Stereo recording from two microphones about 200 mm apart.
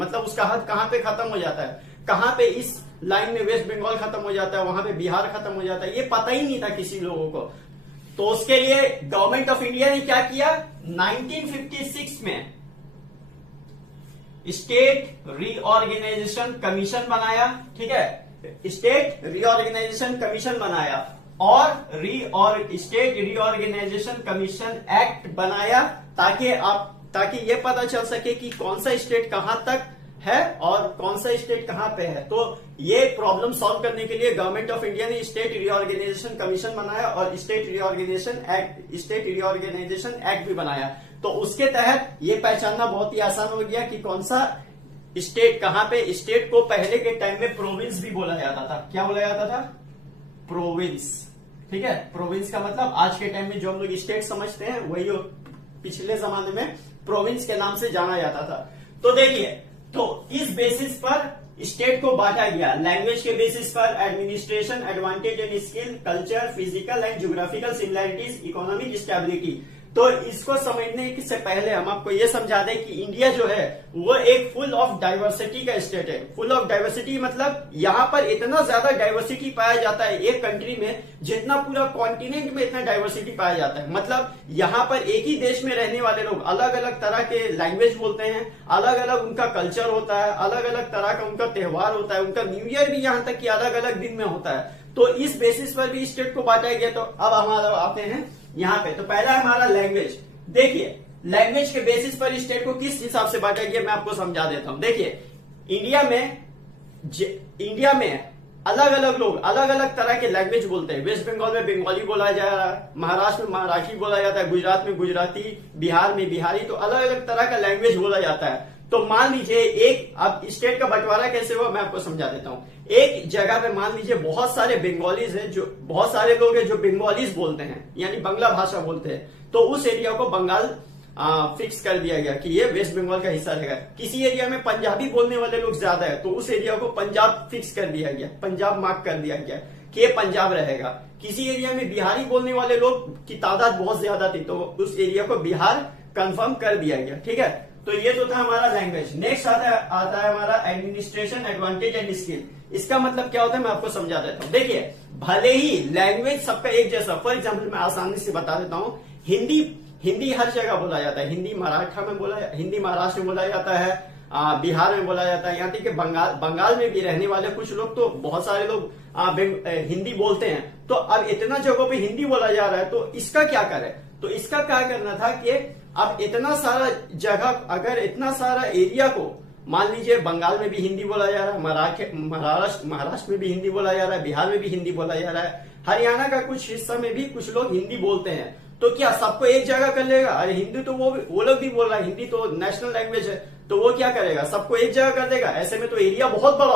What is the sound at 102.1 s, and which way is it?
Speech, 15° right (ahead or behind).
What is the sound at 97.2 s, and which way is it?
Speech, 20° right (ahead or behind).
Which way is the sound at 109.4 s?
5° left (ahead or behind).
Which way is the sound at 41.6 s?
15° right (ahead or behind).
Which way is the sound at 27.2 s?
Centre (ahead or behind).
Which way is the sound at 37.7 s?
15° right (ahead or behind).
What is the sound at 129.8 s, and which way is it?
Speech, 10° right (ahead or behind).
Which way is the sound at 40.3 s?
15° right (ahead or behind).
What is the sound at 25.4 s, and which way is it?
Speech, 15° right (ahead or behind).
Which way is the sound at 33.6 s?
Centre (ahead or behind).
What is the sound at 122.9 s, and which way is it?
A man's voice, centre (ahead or behind).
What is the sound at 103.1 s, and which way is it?
A man's voice, centre (ahead or behind).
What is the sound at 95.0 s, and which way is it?
Speech, 10° right (ahead or behind).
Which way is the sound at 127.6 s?
Centre (ahead or behind).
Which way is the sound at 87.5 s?
5° left (ahead or behind).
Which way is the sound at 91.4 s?
Centre (ahead or behind).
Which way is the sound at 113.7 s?
Centre (ahead or behind).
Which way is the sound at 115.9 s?
Centre (ahead or behind).